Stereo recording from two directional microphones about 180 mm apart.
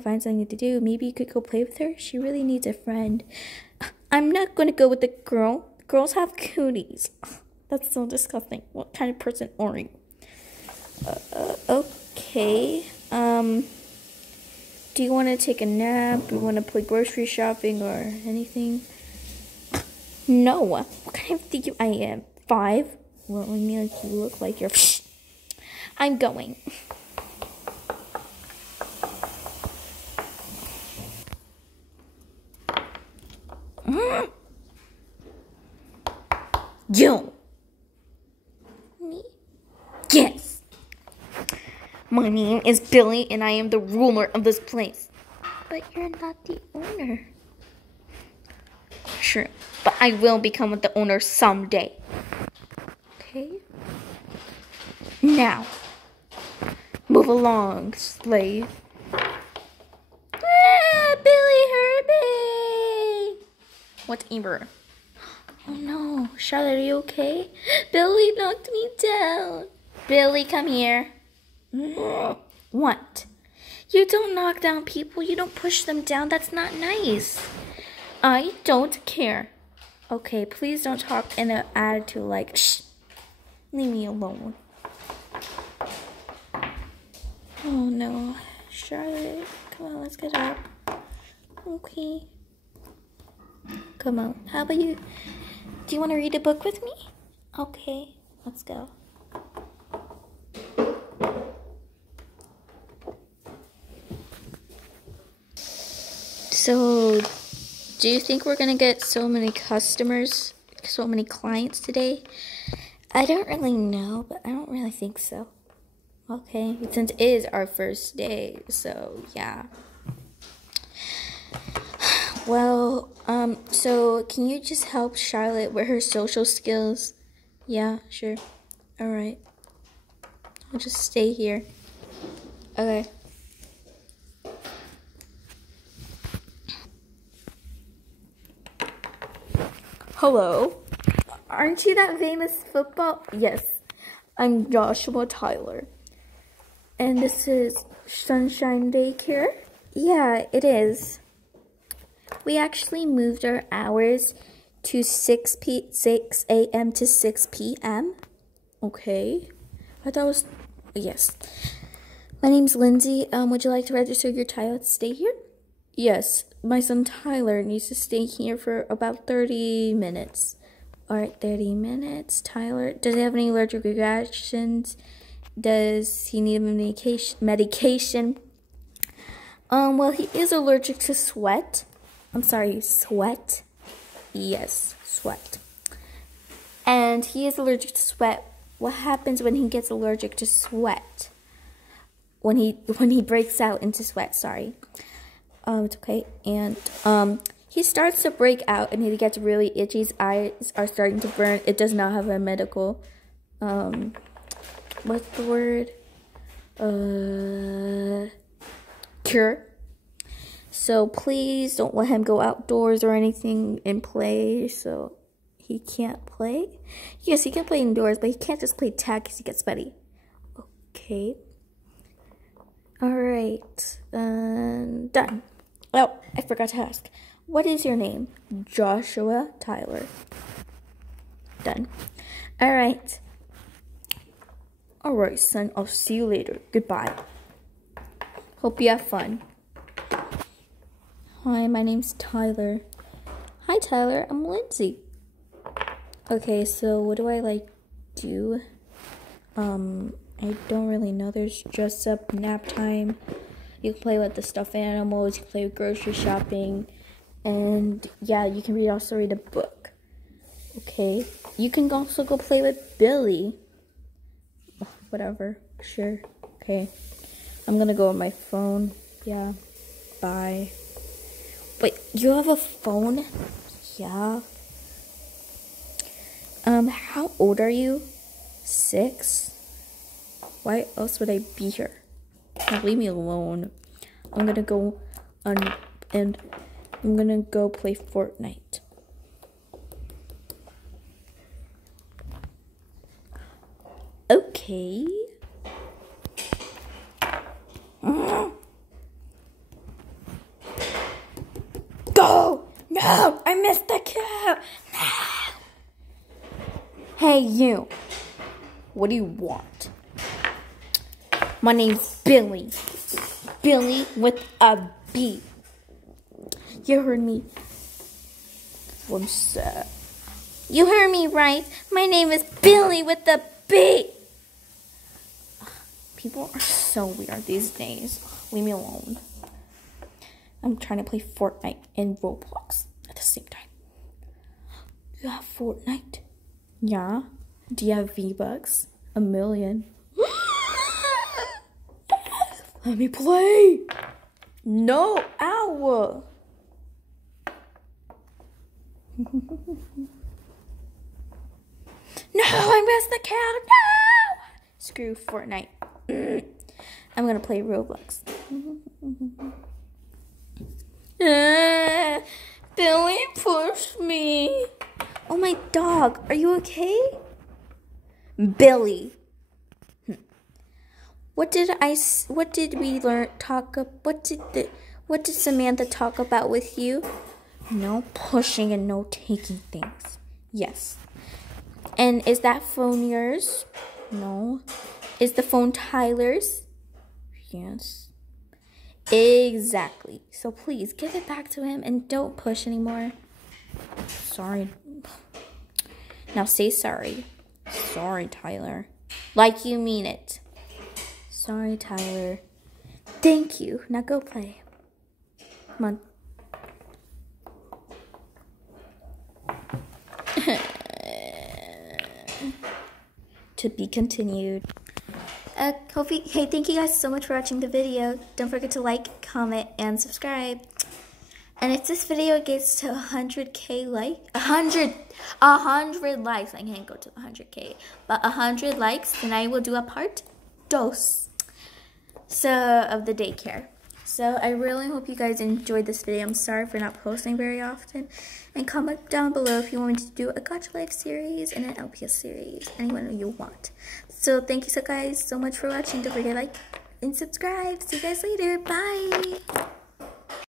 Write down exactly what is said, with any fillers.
find something to do. Maybe you could go play with her. She really needs a friend. I'm not going to go with the girl. Girls have cooties. That's so disgusting. What kind of person are you? Uh, uh, okay. Um, do you want to take a nap? Do you want to play grocery shopping or anything? No. What kind of think you I am? Five? Well, I mean, like, you look like you're... I'm going. You. Me? Yes. My name is Billy and I am the ruler of this place. But you're not the owner. True. But I will become the owner someday. Okay? Now. Move along, slave. Ah, Billy Herbie! What's Amber? Oh no, Charlotte, are you okay? Billy knocked me down. Billy, come here. What? You don't knock down people. You don't push them down. That's not nice. I don't care. Okay, please don't talk in an attitude like, shh. Leave me alone. Oh no. Charlotte, come on, let's get up. Okay. Come on. How about you? Do you want to read a book with me? Okay, let's go. So, do you think we're gonna get so many customers, so many clients today? I don't really know, but I don't really think so. Okay, since it is our first day, so yeah. Well, um, so can you just help Charlotte with her social skills? Yeah, sure. Alright. I'll just stay here. Okay. Hello? Aren't you that famous football? Yes. I'm Joshua Tyler. And this is Sunshine Daycare? Yeah, it is. We actually moved our hours to six a m to six p m Okay. I thought it was... Yes. My name's Lindsay. Um, would you like to register your child to stay here? Yes. My son Tyler needs to stay here for about thirty minutes. Alright, thirty minutes. Tyler, does he have any allergic reactions? Does he need medication? Medication? Um, well, he is allergic to sweat. I'm sorry, sweat? Yes, sweat. And he is allergic to sweat. What happens when he gets allergic to sweat? When he when he breaks out into sweat, sorry. Um, it's okay. And um, he starts to break out and he gets really itchy. His eyes are starting to burn. It does not have a medical, um, what's the word? Uh, cure. So please don't let him go outdoors or anything and play. So he can't play. Yes, he can play indoors, but he can't just play tag because he gets sweaty. Okay. Alright. And done. Oh, I forgot to ask. What is your name? Joshua Tyler. Done. Alright. Alright, son. I'll see you later. Goodbye. Hope you have fun. Hi, my name's Tyler. Hi, Tyler. I'm Lindsay. Okay, so what do I like do? Um, I don't really know. There's dress up, nap time. You can play with the stuffed animals. You can play with grocery shopping, and yeah, you can read also read a book. Okay, you can also go play with Billy. Whatever, sure. Okay, I'm gonna go on my phone. Yeah, bye. Wait, you have a phone? Yeah. Um, how old are you? Six? Why else would I be here? Leave me alone. I'm gonna go on and I'm gonna go play Fortnite. Okay. Go! No! I missed the cue! No! Hey, you. What do you want? My name's Billy. Billy with a B. You heard me. I'm sad. You heard me right. My name is Billy with a B. People are so weird these days. Leave me alone. I'm trying to play Fortnite and Roblox at the same time. You have Fortnite? Yeah. Do you have V-Bucks? A million. Let me play. No, ow. No, I missed the count. No. Screw Fortnite. I'm gonna play Roblox. Uh, Billy pushed me. Oh, my dog. Are you okay? Billy. What did I? What did we learn? Talk up. What did the? What did Samantha talk about with you? No pushing and no taking things. Yes. And is that phone yours? No. Is the phone Tyler's? Yes. Exactly. So please give it back to him and don't push anymore. Sorry. Now say sorry. Sorry, Tyler. Like you mean it. Sorry, Tyler. Thank you. Now go play. Come on. To be continued. Uh, hope you, hey, thank you guys so much for watching the video. Don't forget to like, comment, and subscribe. And if this video gets to one hundred K like, one hundred, one hundred likes, I can't go to one hundred K, but one hundred likes, then I will do a part dos so of the daycare. So I really hope you guys enjoyed this video. I'm sorry for not posting very often. And comment down below if you want me to do a Gacha Life series and an L P S series. Anyone you want. So thank you so guys so much for watching. Don't forget to like and subscribe. See you guys later. Bye.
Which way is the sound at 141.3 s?
15° left (ahead or behind).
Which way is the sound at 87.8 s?
20° left (ahead or behind).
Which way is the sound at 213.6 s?
15° right (ahead or behind).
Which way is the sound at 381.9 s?
Centre (ahead or behind).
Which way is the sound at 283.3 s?
5° left (ahead or behind).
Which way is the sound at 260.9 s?
20° left (ahead or behind).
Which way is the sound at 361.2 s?
5° left (ahead or behind).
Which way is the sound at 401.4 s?
5° left (ahead or behind).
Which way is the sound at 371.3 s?
Centre (ahead or behind).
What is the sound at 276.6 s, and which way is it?
Speech, centre (ahead or behind).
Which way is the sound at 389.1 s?
Centre (ahead or behind).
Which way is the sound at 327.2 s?
5° left (ahead or behind).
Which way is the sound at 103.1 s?
5° left (ahead or behind).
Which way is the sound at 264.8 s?
20° left (ahead or behind).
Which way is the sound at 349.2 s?
5° left (ahead or behind).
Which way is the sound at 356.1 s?
5° left (ahead or behind).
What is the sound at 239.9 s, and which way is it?
Thunk, 60° right (ahead or behind).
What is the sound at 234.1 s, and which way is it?
Biting, 10° left (ahead or behind).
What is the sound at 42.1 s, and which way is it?
A woman's voice, centre (ahead or behind).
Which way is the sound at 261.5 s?
20° left (ahead or behind).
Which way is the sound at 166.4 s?
5° left (ahead or behind).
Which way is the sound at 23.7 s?
Centre (ahead or behind).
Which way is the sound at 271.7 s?
40° left (ahead or behind).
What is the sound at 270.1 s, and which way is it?
Speech, 45° left (ahead or behind).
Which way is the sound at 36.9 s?
10° left (ahead or behind).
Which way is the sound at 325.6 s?
Centre (ahead or behind).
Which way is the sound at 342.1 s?
5° left (ahead or behind).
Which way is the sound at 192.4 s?
10° left (ahead or behind).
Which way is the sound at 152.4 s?
5° left (ahead or behind).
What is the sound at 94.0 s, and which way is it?
Speech, 20° left (ahead or behind).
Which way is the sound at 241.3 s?
25° left (ahead or behind).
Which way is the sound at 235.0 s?
10° left (ahead or behind).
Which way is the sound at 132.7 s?
5° left (ahead or behind).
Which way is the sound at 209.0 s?
5° left (ahead or behind).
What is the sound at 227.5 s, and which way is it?
A woman's voice, 15° left (ahead or behind).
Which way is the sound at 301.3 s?
10° left (ahead or behind).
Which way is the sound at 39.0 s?
5° left (ahead or behind).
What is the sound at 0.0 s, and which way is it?
Speech, centre (ahead or behind).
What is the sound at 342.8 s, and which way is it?
A woman's voice, 5° left (ahead or behind).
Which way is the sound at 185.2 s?
15° left (ahead or behind).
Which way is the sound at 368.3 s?
5° left (ahead or behind).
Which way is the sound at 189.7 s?
10° left (ahead or behind).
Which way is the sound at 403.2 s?
10° right (ahead or behind).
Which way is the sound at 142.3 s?
15° left (ahead or behind).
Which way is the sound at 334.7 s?
10° left (ahead or behind).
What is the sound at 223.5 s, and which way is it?
A woman's voice, 15° right (ahead or behind).